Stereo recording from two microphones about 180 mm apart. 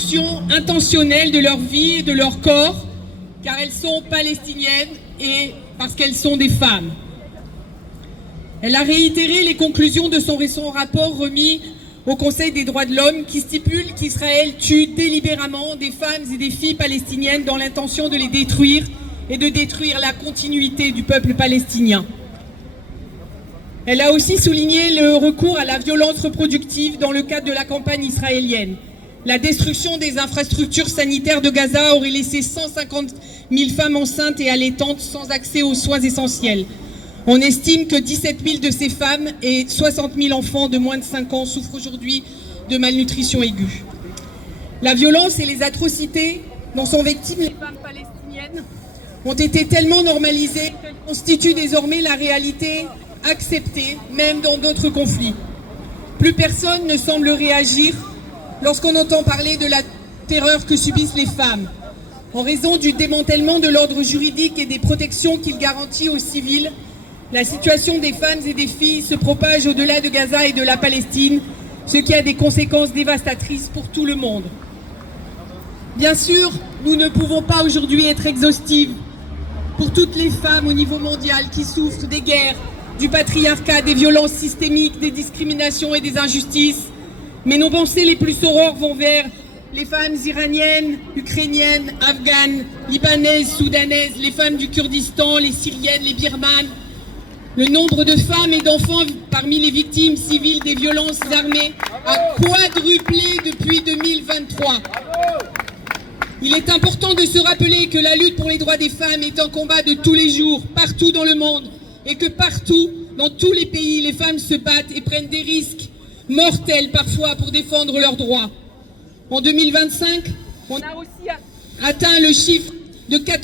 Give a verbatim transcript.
Intentionnelle de leur vie et de leur corps, car elles sont palestiniennes et parce qu'elles sont des femmes. Elle a réitéré les conclusions de son récent rapport remis au Conseil des droits de l'homme qui stipule qu'Israël tue délibérément des femmes et des filles palestiniennes dans l'intention de les détruire et de détruire la continuité du peuple palestinien. Elle a aussi souligné le recours à la violence reproductive dans le cadre de la campagne israélienne. La destruction des infrastructures sanitaires de Gaza aurait laissé cent cinquante mille femmes enceintes et allaitantes sans accès aux soins essentiels. On estime que dix-sept mille de ces femmes et soixante mille enfants de moins de cinq ans souffrent aujourd'hui de malnutrition aiguë. La violence et les atrocités dont sont victimes les femmes palestiniennes ont été tellement normalisées qu'elles constituent désormais la réalité acceptée, même dans d'autres conflits. Plus personne ne semble réagir lorsqu'on entend parler de la terreur que subissent les femmes, en raison du démantèlement de l'ordre juridique et des protections qu'il garantit aux civils, la situation des femmes et des filles se propage au-delà de Gaza et de la Palestine, ce qui a des conséquences dévastatrices pour tout le monde. Bien sûr, nous ne pouvons pas aujourd'hui être exhaustives pour toutes les femmes au niveau mondial qui souffrent des guerres, du patriarcat, des violences systémiques, des discriminations et des injustices. Mais nos pensées les plus aurores vont vers les femmes iraniennes, ukrainiennes, afghanes, libanaises, soudanaises, les femmes du Kurdistan, les syriennes, les birmanes. Le nombre de femmes et d'enfants parmi les victimes civiles des violences armées a quadruplé depuis deux mille vingt-trois. Il est important de se rappeler que la lutte pour les droits des femmes est un combat de tous les jours, partout dans le monde, et que partout, dans tous les pays, les femmes se battent et prennent des risques mortels parfois pour défendre leurs droits. En deux mille vingt-cinq, on a aussi atteint le chiffre de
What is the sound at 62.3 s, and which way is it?
A man's voice, 15° right (ahead or behind).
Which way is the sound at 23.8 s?
10° right (ahead or behind).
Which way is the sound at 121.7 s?
25° right (ahead or behind).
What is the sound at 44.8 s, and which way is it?
A man's voice, 10° right (ahead or behind).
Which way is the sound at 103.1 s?
25° right (ahead or behind).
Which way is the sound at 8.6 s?
10° right (ahead or behind).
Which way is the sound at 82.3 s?
10° right (ahead or behind).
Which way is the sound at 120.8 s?
5° right (ahead or behind).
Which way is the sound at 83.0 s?
10° right (ahead or behind).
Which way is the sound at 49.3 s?
15° right (ahead or behind).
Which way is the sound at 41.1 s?
5° right (ahead or behind).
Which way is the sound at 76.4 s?
15° right (ahead or behind).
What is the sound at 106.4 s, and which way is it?
A man's voice, 25° right (ahead or behind).